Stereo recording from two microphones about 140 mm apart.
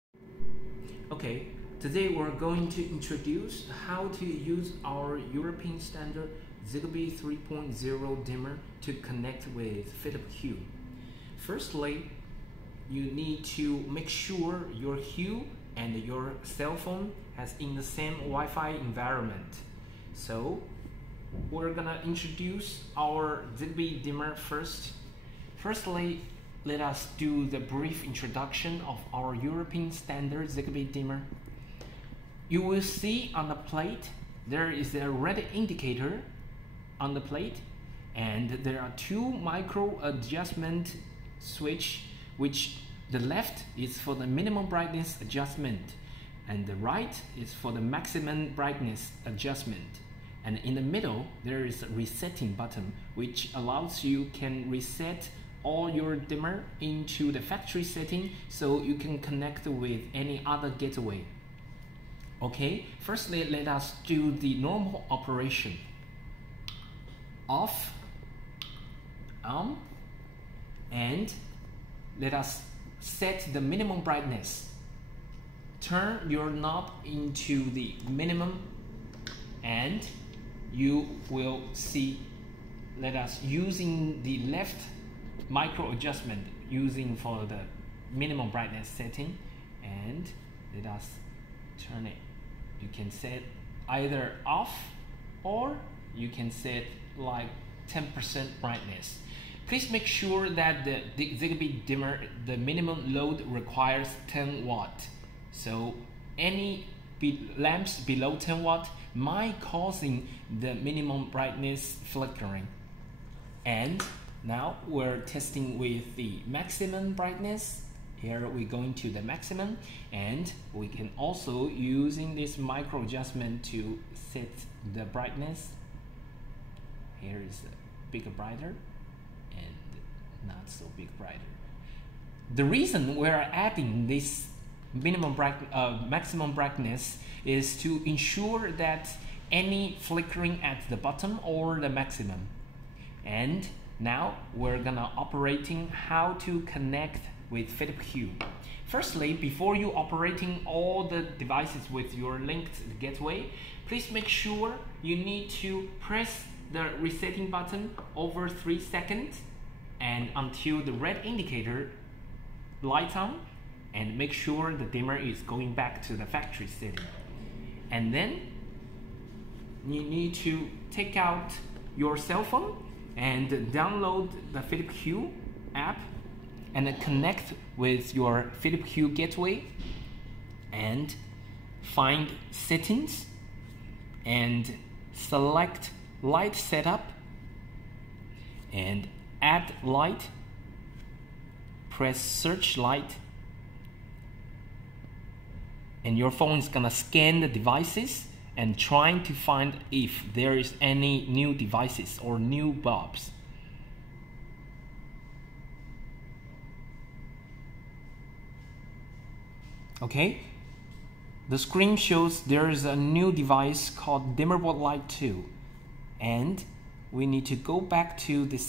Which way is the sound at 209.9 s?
50° right (ahead or behind).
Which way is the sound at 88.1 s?
30° right (ahead or behind).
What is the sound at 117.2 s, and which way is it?
Speech, 50° right (ahead or behind).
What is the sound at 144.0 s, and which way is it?
Speech, 35° right (ahead or behind).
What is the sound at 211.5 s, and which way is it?
Speech, 40° right (ahead or behind).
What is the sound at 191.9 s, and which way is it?
Speech, 30° right (ahead or behind).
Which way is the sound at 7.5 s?
15° right (ahead or behind).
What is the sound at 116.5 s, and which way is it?
Speech, 35° right (ahead or behind).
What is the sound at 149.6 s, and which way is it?
Speech, 25° right (ahead or behind).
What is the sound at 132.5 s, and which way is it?
Speech, 35° right (ahead or behind).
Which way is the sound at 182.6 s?
30° right (ahead or behind).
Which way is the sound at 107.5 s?
45° right (ahead or behind).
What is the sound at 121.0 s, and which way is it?
Speech, 35° right (ahead or behind).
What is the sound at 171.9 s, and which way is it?
Speech, 25° right (ahead or behind).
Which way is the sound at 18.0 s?
15° right (ahead or behind).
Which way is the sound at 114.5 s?
40° right (ahead or behind).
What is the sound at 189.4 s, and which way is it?
Speech, 30° right (ahead or behind).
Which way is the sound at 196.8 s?
35° right (ahead or behind).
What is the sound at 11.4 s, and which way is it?
Speech, 15° right (ahead or behind).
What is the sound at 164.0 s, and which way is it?
Speech, 25° right (ahead or behind).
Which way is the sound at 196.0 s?
25° right (ahead or behind).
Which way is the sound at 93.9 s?
35° right (ahead or behind).